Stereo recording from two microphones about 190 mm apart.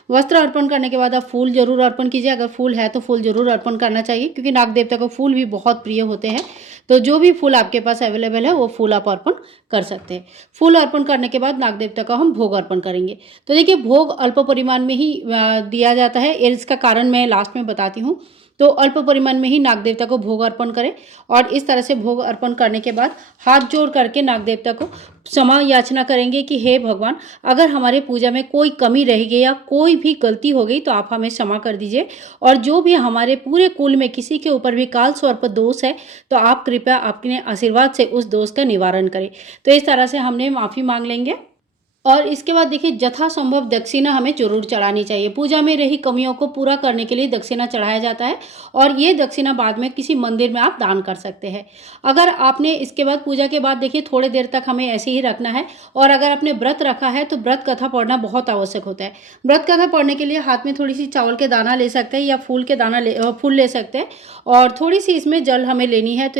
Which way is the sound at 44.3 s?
35° right (ahead or behind).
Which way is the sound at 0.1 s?
40° right (ahead or behind).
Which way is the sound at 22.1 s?
40° right (ahead or behind).